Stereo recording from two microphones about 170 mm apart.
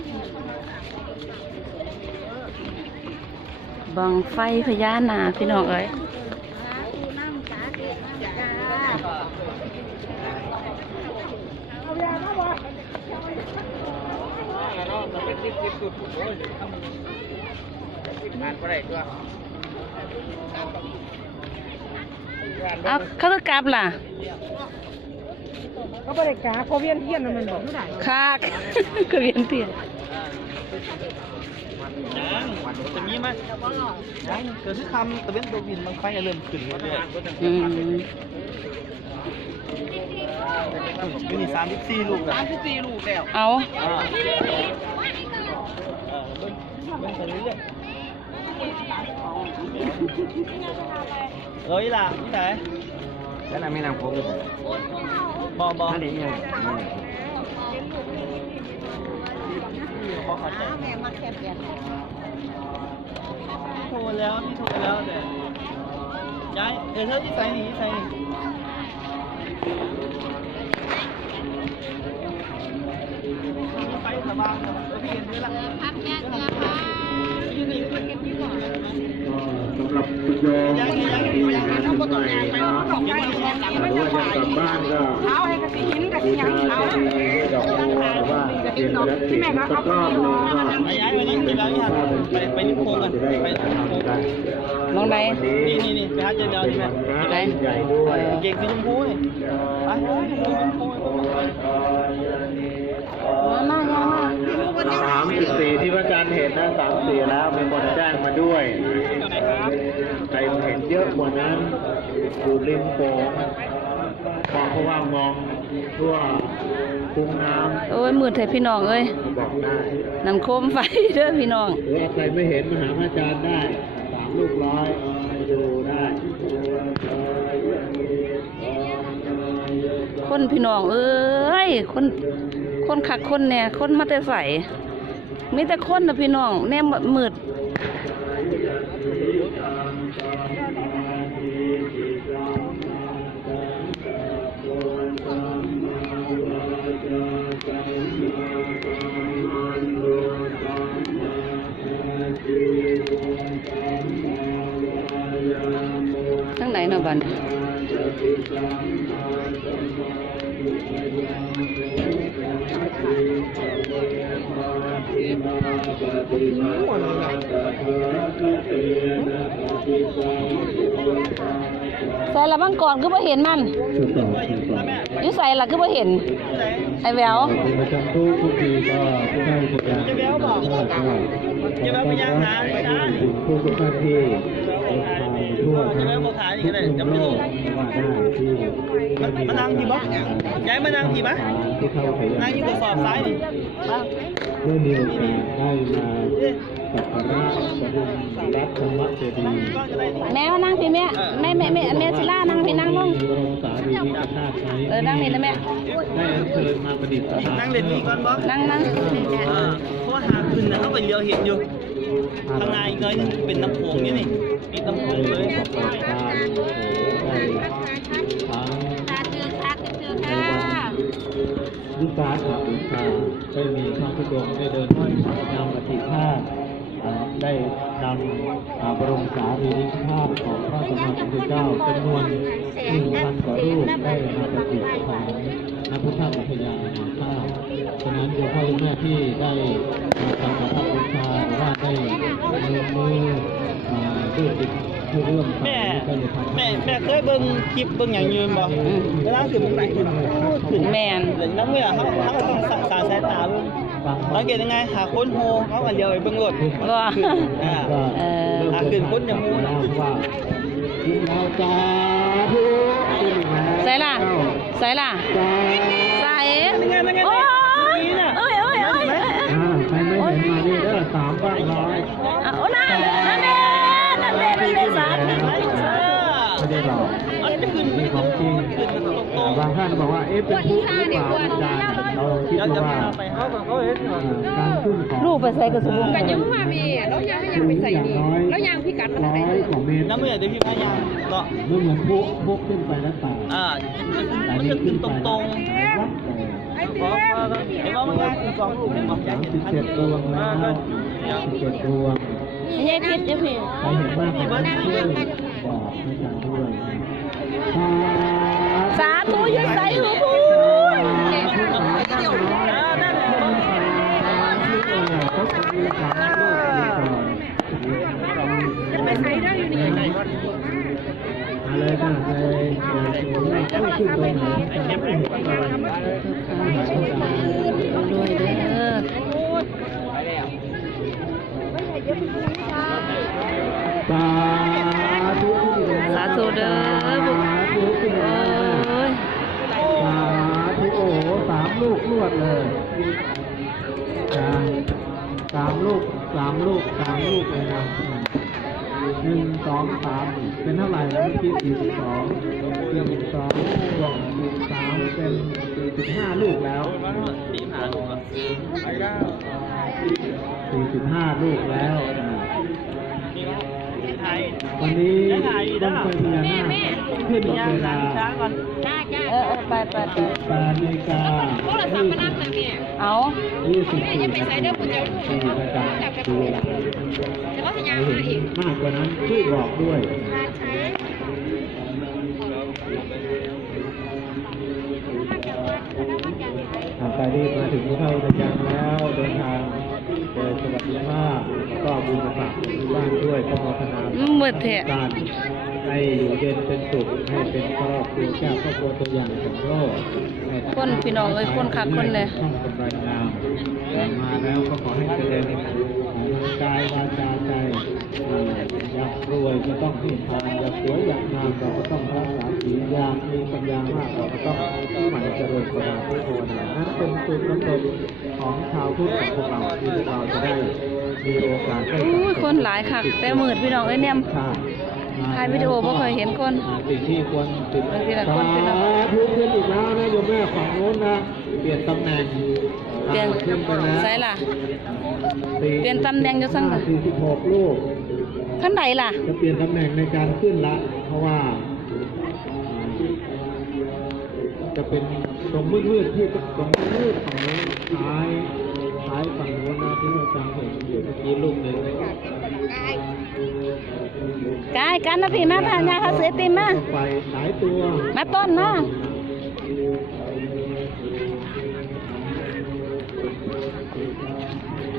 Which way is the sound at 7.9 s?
30° left (ahead or behind).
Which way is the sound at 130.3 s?
15° right (ahead or behind).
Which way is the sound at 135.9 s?
15° right (ahead or behind).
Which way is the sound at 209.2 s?
55° right (ahead or behind).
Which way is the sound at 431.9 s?
30° left (ahead or behind).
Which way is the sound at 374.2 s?
60° left (ahead or behind).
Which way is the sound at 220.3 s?
Centre (ahead or behind).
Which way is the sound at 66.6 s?
35° left (ahead or behind).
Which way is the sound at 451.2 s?
45° left (ahead or behind).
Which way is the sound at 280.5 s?
60° left (ahead or behind).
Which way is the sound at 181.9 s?
55° right (ahead or behind).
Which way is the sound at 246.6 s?
45° left (ahead or behind).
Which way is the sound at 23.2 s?
5° left (ahead or behind).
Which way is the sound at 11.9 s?
35° left (ahead or behind).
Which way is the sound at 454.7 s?
10° left (ahead or behind).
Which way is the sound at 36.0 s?
45° left (ahead or behind).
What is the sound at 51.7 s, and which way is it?
Speech, 40° left (ahead or behind).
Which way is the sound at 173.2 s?
45° right (ahead or behind).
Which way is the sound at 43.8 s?
50° left (ahead or behind).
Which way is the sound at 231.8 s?
50° right (ahead or behind).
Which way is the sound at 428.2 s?
45° left (ahead or behind).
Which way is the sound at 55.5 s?
35° left (ahead or behind).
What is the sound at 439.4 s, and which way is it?
Speech, 55° left (ahead or behind).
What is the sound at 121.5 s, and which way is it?
Speech, 25° right (ahead or behind).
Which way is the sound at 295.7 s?
60° right (ahead or behind).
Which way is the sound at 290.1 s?
35° left (ahead or behind).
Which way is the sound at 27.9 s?
20° right (ahead or behind).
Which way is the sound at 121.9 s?
55° left (ahead or behind).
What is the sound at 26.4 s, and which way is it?
Speech, 25° left (ahead or behind).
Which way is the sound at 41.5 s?
60° left (ahead or behind).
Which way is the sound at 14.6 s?
35° left (ahead or behind).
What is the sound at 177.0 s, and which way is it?
A woman's voice, centre (ahead or behind).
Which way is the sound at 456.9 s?
55° left (ahead or behind).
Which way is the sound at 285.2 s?
10° left (ahead or behind).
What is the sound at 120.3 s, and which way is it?
A woman's voice, 5° right (ahead or behind).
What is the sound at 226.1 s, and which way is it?
Speech, 40° left (ahead or behind).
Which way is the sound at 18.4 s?
45° left (ahead or behind).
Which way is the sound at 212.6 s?
40° right (ahead or behind).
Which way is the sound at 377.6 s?
60° left (ahead or behind).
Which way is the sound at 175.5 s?
20° right (ahead or behind).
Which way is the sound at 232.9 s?
55° right (ahead or behind).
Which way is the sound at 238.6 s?
40° left (ahead or behind).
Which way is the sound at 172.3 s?
25° right (ahead or behind).